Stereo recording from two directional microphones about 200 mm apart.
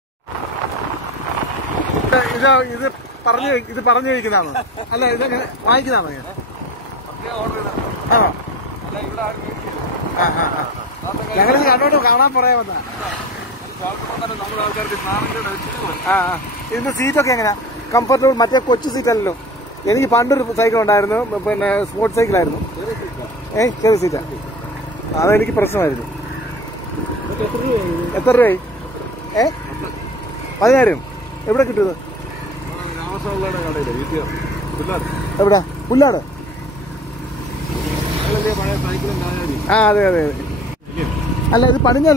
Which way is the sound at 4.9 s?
55° left (ahead or behind).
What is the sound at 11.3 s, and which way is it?
Speech, 50° left (ahead or behind).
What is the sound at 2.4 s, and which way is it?
Speech, 65° left (ahead or behind).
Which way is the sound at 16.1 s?
10° left (ahead or behind).